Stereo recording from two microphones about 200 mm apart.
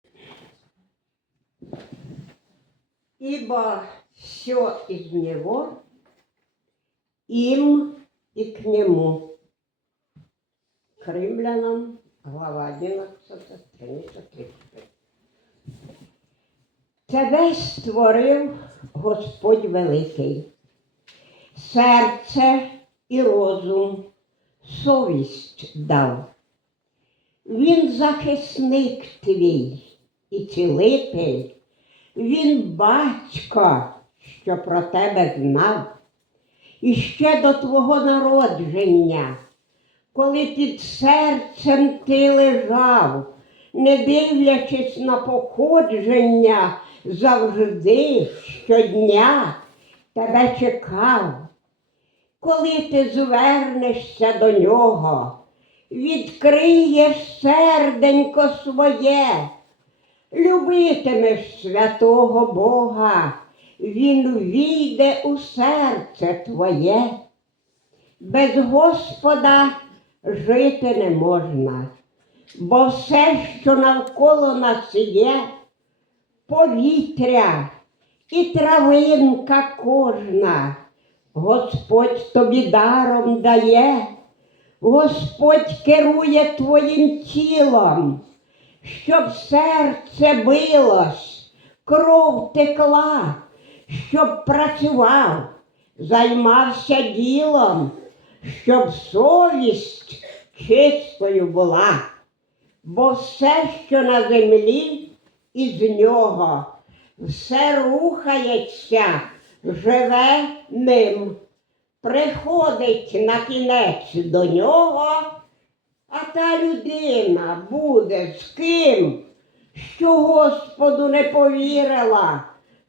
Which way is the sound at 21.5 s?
35° left (ahead or behind).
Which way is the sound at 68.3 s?
35° left (ahead or behind).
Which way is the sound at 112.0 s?
35° left (ahead or behind).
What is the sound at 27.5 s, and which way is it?
Speech, 35° left (ahead or behind).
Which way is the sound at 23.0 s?
35° left (ahead or behind).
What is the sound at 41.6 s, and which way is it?
A woman's voice, 35° left (ahead or behind).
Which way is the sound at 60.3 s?
35° left (ahead or behind).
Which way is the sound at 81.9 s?
35° left (ahead or behind).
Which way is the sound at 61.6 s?
35° left (ahead or behind).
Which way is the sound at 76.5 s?
35° left (ahead or behind).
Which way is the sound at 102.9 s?
35° left (ahead or behind).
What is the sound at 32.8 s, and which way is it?
Speech, 35° left (ahead or behind).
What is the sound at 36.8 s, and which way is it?
Speech, 35° left (ahead or behind).